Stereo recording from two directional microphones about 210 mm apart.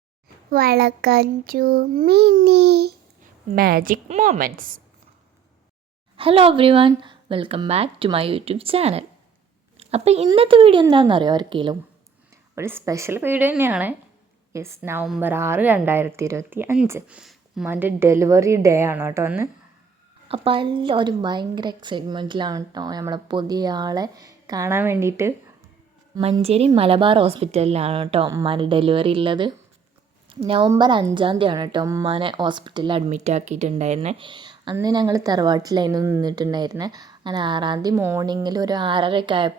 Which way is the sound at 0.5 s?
45° right (ahead or behind).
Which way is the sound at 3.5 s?
45° right (ahead or behind).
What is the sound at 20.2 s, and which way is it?
A woman's voice, 25° right (ahead or behind).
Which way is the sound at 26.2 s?
30° right (ahead or behind).